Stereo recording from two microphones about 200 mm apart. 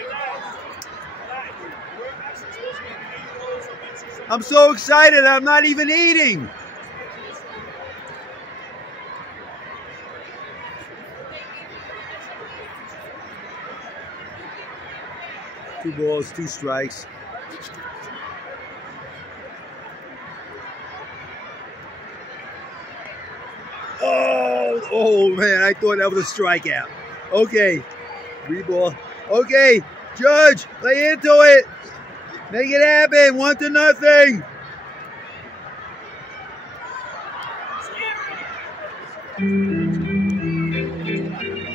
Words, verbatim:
I'm so excited, I'm not even eating. Two balls, two strikes. Oh, oh man, I thought that was a strikeout. Okay, three ball. Okay, Judge, lay into it. Make it happen, one to nothing.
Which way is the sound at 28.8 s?
10° left (ahead or behind).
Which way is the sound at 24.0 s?
5° left (ahead or behind).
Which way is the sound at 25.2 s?
5° left (ahead or behind).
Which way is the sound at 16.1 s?
20° left (ahead or behind).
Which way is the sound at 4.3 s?
20° left (ahead or behind).